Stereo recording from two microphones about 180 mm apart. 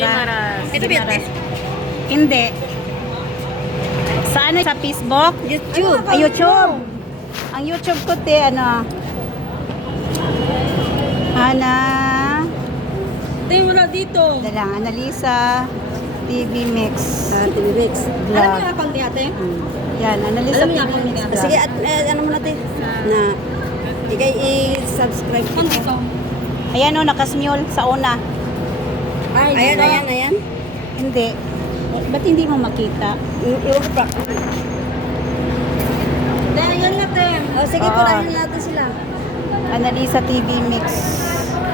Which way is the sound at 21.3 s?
45° right (ahead or behind).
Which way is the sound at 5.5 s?
50° right (ahead or behind).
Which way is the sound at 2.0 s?
10° left (ahead or behind).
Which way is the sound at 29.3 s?
60° right (ahead or behind).